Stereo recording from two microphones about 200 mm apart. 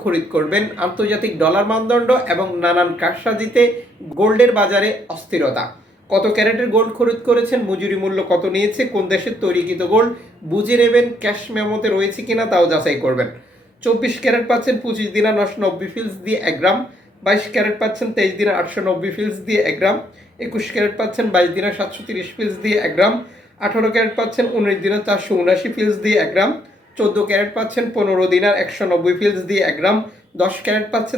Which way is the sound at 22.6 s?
Centre (ahead or behind).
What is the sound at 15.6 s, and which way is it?
Speech, 5° right (ahead or behind).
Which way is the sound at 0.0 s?
10° right (ahead or behind).